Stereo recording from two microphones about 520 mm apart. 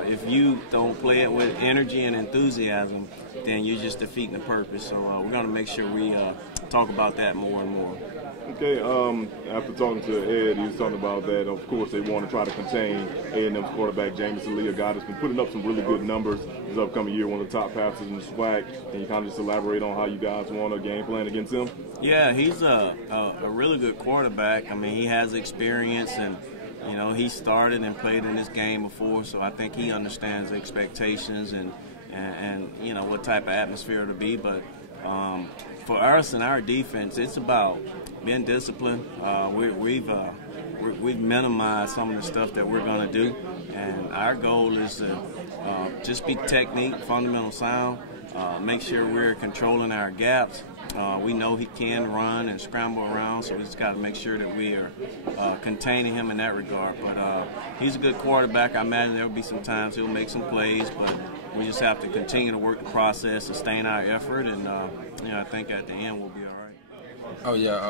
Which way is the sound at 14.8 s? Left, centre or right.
Centre.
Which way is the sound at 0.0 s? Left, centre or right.
Left.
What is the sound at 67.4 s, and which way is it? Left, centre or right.
A man's voice, left.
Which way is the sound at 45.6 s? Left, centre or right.
Left.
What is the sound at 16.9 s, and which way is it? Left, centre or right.
A man's voice, centre.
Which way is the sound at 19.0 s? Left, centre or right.
Centre.